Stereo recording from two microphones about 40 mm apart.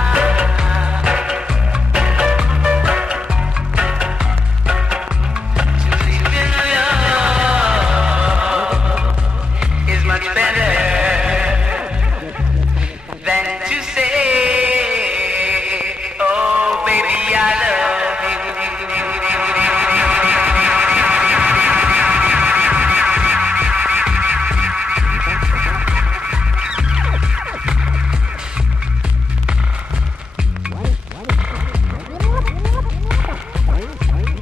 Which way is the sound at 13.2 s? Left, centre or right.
Right.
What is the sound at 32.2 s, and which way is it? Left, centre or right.
Music, right.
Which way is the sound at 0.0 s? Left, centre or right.
Right.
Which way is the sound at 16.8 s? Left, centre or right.
Right.